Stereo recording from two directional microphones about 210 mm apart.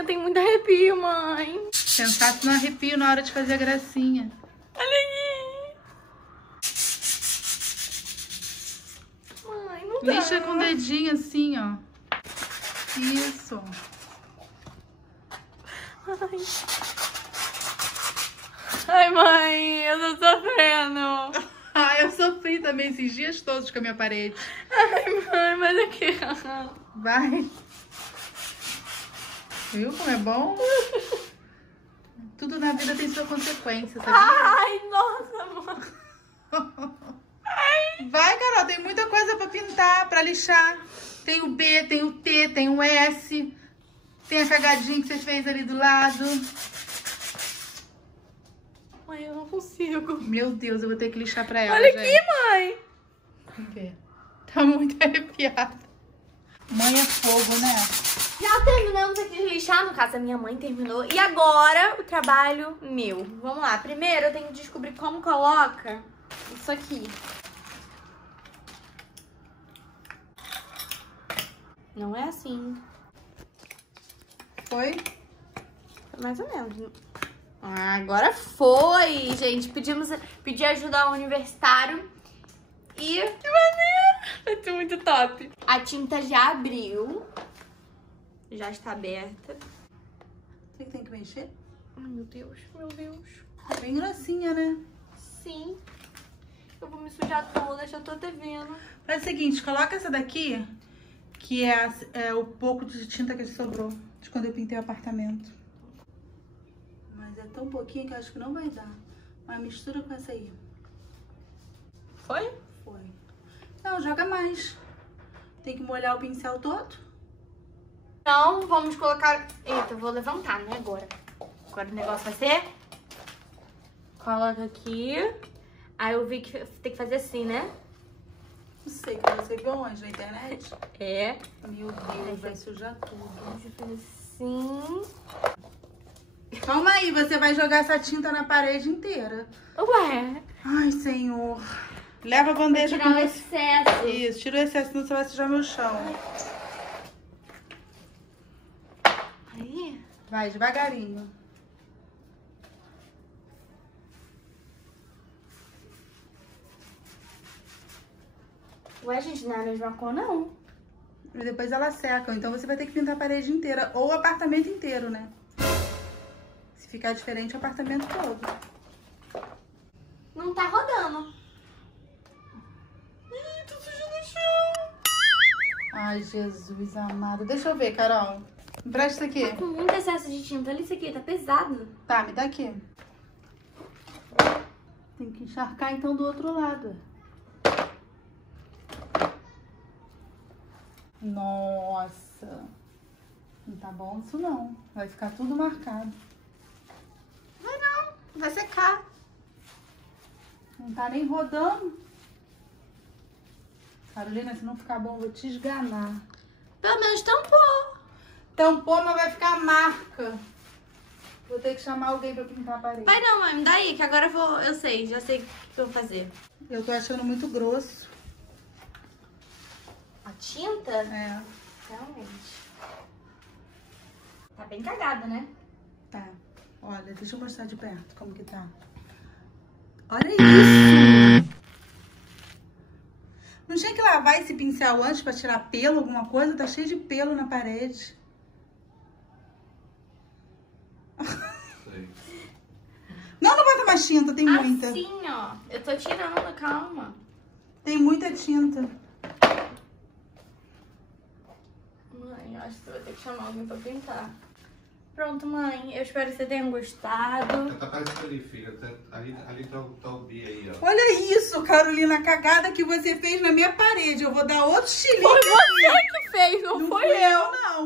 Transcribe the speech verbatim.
Eu tenho muito arrepio, mãe. Pensasse no arrepio na hora de fazer a gracinha. Olha aqui. Mãe, não dá. Lixa com o dedinho assim, ó. Isso. Ai. Ai, mãe, eu tô sofrendo. Ah, eu sofri também esses dias todos com a minha parede. Ai, mãe, mas aqui. Vai. Viu como é bom? Tudo na vida tem sua consequência, sabia? Ai, nossa, mãe. Vai, Carol, tem muita coisa pra pintar, pra lixar. Tem o B, tem o T, tem o S. Tem a cagadinha que você fez ali do lado. Mãe, eu não consigo. Meu Deus, eu vou ter que lixar pra ela. Olha gente. Aqui, mãe. Vamos ver. Tá muito arrepiada. Mãe é fogo, né? Já terminamos aqui de lixar, no caso a minha mãe terminou. E agora o trabalho meu. Vamos lá, primeiro eu tenho que descobrir como coloca isso aqui. Não é assim. Foi? Foi mais ou menos. Ah, agora foi, gente. Pedimos, pedi ajuda ao universitário. E... que maneiro! Vai ser muito top. A tinta já abriu. Já está aberta. Você tem que mexer? Ai, meu Deus, meu Deus. Tá bem grossinha, né? Sim. Eu vou me sujar toda, já tô até vendo. Faz o seguinte, coloca essa daqui, que é, a, é o pouco de tinta que sobrou de quando eu pintei o apartamento. Mas é tão pouquinho que eu acho que não vai dar. Mas mistura com essa aí. Foi? Foi. Não, joga mais. Tem que molhar o pincel todo. Então, vamos colocar... Eita, eu vou levantar, né, agora. Agora o negócio vai ser... Coloca aqui. Aí eu vi que tem que fazer assim, né? Não sei, que você viu onde? Na internet? É. Meu Deus, vai sujar tudo. Deixa eu fazer assim. Calma aí, você vai jogar essa tinta na parede inteira. Ué. Ai, Senhor. Leva a bandeja com... Tirar o excesso. Isso, tira o excesso, senão você vai sujar meu chão. Aí. Vai, devagarinho. Ué, gente, não é a mesma cor, não. E depois ela seca, então você vai ter que pintar a parede inteira. Ou o apartamento inteiro, né? Se ficar diferente, o apartamento todo. Não tá rodando. Ih, tô sujando o chão. Ai, Jesus amado. Deixa eu ver, Carol. Empresta isso aqui. Tá com muito excesso de tinta. Olha isso aqui, tá pesado. Tá, me dá aqui. Tem que encharcar, então, do outro lado. Nossa. Não tá bom isso, não. Vai ficar tudo marcado. Vai não. Vai secar. Não tá nem rodando. Carolina, se não ficar bom, eu vou te esganar. Pelo menos tampou. Tampou, mas vai ficar marca. Vou ter que chamar alguém pra pintar a parede. Vai não, mãe, me dá aí, que agora eu vou... Eu sei, já sei o que eu vou fazer. Eu tô achando muito grosso. A tinta? É. Realmente. Tá bem cagada, né? Tá. Olha, deixa eu mostrar de perto como que tá. Olha isso! Não tinha que lavar esse pincel antes pra tirar pelo, alguma coisa? Tá cheio de pelo na parede. Sei. Não, não bota mais tinta, tem assim, muita. Assim, ó. Eu tô tirando, calma. Tem muita tinta. Mãe, eu acho que você vai ter que chamar alguém pra pintar. Pronto, mãe. Eu espero que você tenha gostado. Tá parecendo ali, filha. Tá, ali ali tá, tá o bi aí, ó. Olha isso, Carolina. A cagada que você fez na minha parede. Eu vou dar outro chilique. Foi você que fez, não, não foi eu, não.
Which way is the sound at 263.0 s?
50° left (ahead or behind).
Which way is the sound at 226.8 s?
15° left (ahead or behind).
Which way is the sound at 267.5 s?
20° left (ahead or behind).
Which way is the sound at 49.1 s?
Centre (ahead or behind).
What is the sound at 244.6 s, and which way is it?
A woman's voice, 20° left (ahead or behind).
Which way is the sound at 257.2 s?
Centre (ahead or behind).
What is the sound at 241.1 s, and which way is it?
Cough, 15° left (ahead or behind).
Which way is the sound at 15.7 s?
Centre (ahead or behind).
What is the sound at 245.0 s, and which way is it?
A woman's voice, centre (ahead or behind).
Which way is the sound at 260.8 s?
15° left (ahead or behind).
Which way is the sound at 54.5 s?
Centre (ahead or behind).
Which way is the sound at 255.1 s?
Centre (ahead or behind).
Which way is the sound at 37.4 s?
Centre (ahead or behind).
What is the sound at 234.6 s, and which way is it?
Speech, 15° left (ahead or behind).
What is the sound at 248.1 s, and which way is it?
Speech, 10° left (ahead or behind).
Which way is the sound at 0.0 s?
5° left (ahead or behind).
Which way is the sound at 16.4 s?
Centre (ahead or behind).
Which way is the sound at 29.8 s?
15° left (ahead or behind).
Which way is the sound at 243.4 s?
15° left (ahead or behind).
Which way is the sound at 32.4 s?
10° left (ahead or behind).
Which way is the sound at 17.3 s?
15° left (ahead or behind).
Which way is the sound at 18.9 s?
Centre (ahead or behind).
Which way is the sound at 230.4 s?
Centre (ahead or behind).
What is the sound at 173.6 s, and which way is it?
Music, centre (ahead or behind).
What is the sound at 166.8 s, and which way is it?
A woman's voice, 15° left (ahead or behind).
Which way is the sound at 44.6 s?
10° left (ahead or behind).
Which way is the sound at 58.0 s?
Centre (ahead or behind).